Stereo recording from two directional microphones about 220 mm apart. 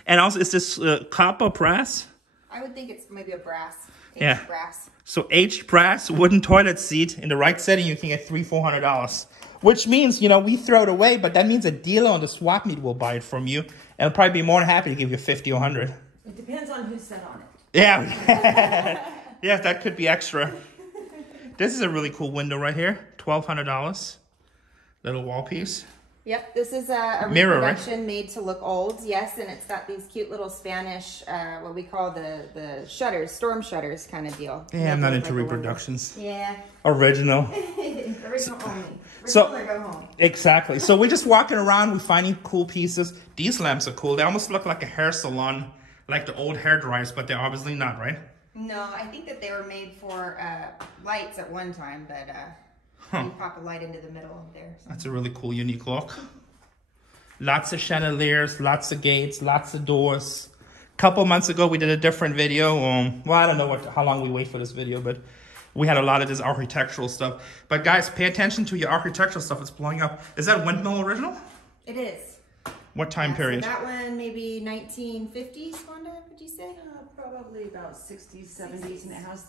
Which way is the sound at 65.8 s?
5° left (ahead or behind).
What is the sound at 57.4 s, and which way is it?
Speech, 5° left (ahead or behind).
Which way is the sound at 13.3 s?
Centre (ahead or behind).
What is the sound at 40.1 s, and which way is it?
Speech, 20° left (ahead or behind).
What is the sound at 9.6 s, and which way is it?
Speech, 25° left (ahead or behind).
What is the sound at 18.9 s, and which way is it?
A man's voice, centre (ahead or behind).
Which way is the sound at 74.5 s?
25° left (ahead or behind).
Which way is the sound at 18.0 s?
15° left (ahead or behind).